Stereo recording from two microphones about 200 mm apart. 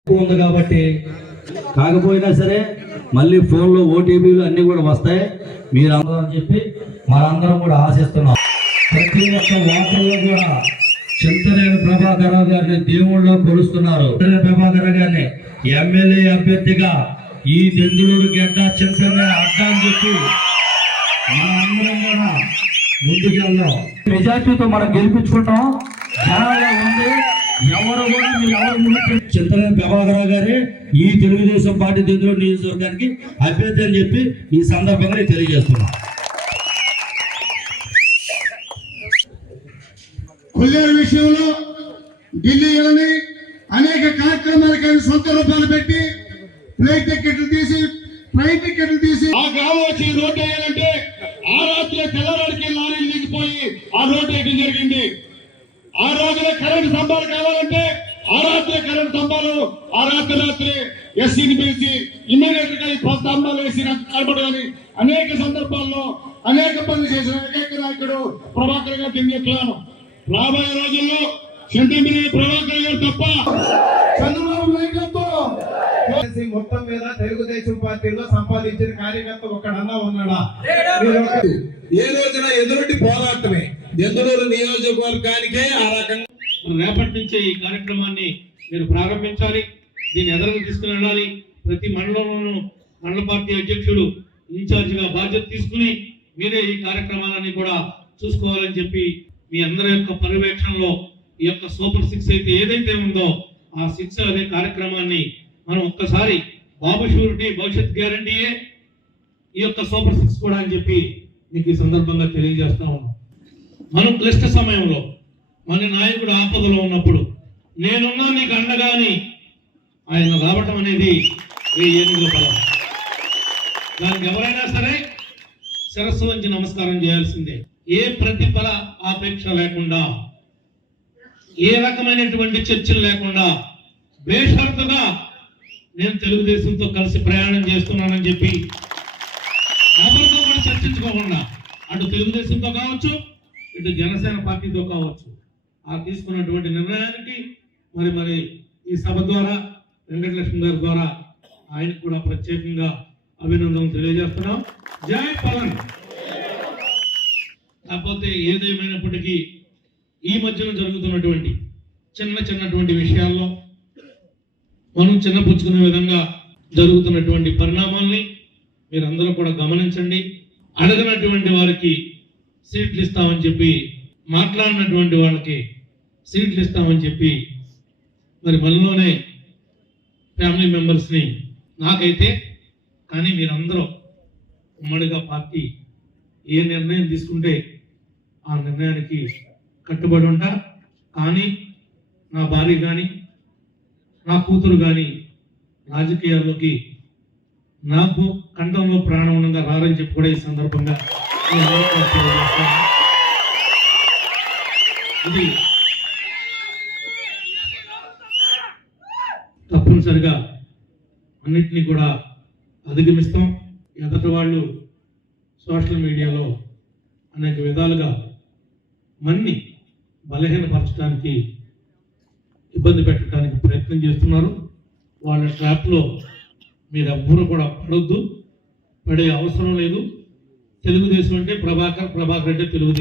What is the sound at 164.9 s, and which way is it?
A man's voice, 60° left (ahead or behind).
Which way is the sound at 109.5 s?
60° left (ahead or behind).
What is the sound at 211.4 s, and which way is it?
A man's voice, 60° left (ahead or behind).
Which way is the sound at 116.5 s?
55° left (ahead or behind).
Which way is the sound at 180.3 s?
60° left (ahead or behind).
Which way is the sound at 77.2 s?
40° left (ahead or behind).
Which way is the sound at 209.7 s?
55° left (ahead or behind).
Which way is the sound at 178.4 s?
60° left (ahead or behind).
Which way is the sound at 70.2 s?
35° left (ahead or behind).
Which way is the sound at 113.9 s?
55° left (ahead or behind).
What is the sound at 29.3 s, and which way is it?
A man's voice, 35° right (ahead or behind).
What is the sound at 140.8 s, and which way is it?
Speech, 55° left (ahead or behind).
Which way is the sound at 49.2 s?
35° left (ahead or behind).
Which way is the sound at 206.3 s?
60° left (ahead or behind).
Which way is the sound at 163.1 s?
60° left (ahead or behind).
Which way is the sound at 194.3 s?
60° left (ahead or behind).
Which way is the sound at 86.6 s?
60° left (ahead or behind).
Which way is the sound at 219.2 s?
55° left (ahead or behind).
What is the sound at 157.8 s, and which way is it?
Speech, 60° left (ahead or behind).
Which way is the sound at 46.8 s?
60° left (ahead or behind).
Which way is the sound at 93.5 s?
65° left (ahead or behind).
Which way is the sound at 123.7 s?
55° left (ahead or behind).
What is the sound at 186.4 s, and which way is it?
A man's voice, 55° left (ahead or behind).